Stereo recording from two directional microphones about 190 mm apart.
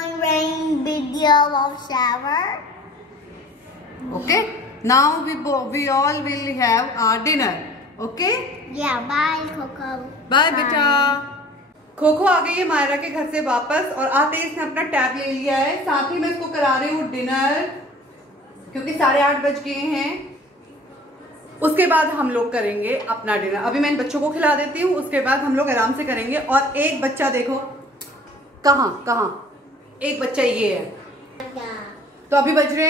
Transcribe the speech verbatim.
Rain video of shower. Okay. Now we we all will have our dinner. Okay? Yeah. Bye, Coco. Bye, बेटा. खोखो आ गई है मायरा के घर से वापस और आते ही इसने अपना टैब ले लिया है. साथ ही मैं इसको करा रही हूँ डिनर क्योंकि साढ़े आठ बज गए हैं. उसके बाद हम लोग करेंगे अपना डिनर. अभी मैं इन बच्चों को खिला देती हूँ, उसके बाद हम लोग आराम से करेंगे. और एक बच्चा देखो कहाँ कहाँ एक बच्चा ये है. तो अभी बज रहे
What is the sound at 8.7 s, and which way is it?
A child's voice, 5° right (ahead or behind).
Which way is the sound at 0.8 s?
20° left (ahead or behind).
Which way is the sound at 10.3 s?
25° left (ahead or behind).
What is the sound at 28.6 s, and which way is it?
A woman's voice, 15° right (ahead or behind).